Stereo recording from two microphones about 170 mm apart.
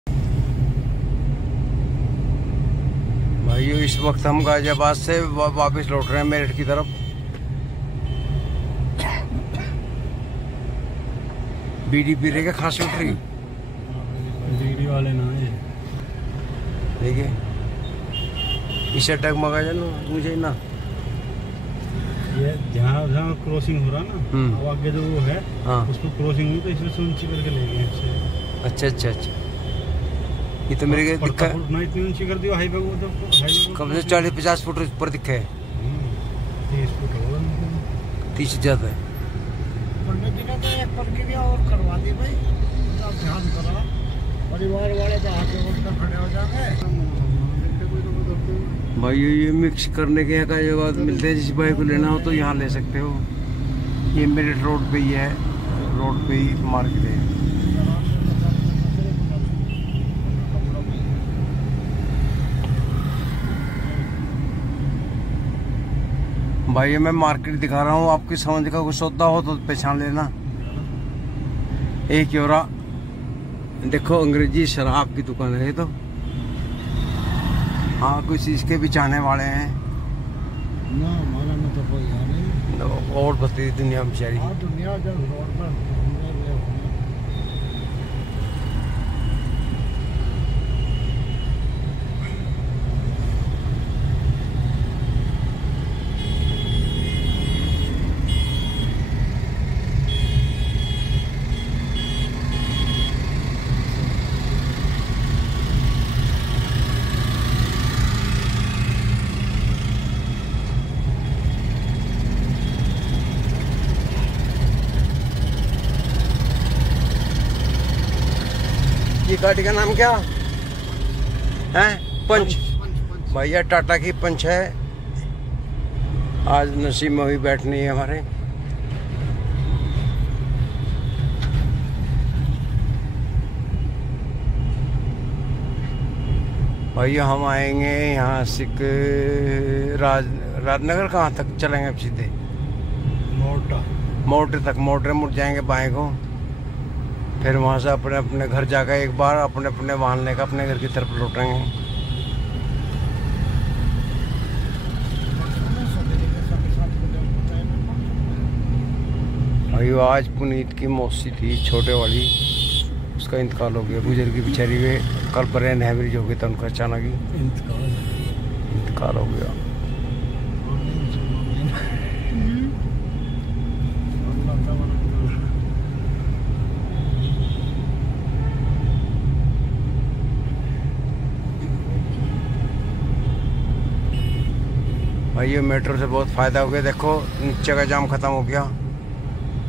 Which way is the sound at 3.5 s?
5° right (ahead or behind).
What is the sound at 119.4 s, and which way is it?
Speech, 15° left (ahead or behind).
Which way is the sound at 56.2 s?
20° left (ahead or behind).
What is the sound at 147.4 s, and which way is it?
Speech, centre (ahead or behind).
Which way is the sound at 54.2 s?
10° left (ahead or behind).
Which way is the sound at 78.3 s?
20° left (ahead or behind).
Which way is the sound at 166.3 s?
Centre (ahead or behind).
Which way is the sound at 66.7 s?
10° left (ahead or behind).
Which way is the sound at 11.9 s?
15° right (ahead or behind).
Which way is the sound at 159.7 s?
Centre (ahead or behind).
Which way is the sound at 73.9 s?
10° left (ahead or behind).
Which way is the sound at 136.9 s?
Centre (ahead or behind).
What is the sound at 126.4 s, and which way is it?
Speech, 5° right (ahead or behind).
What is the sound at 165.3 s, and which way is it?
Speech, centre (ahead or behind).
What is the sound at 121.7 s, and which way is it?
Speech, 5° left (ahead or behind).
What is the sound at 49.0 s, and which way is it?
Speech, 10° right (ahead or behind).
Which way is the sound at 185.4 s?
Centre (ahead or behind).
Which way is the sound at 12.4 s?
Centre (ahead or behind).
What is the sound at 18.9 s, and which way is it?
Speech, 5° right (ahead or behind).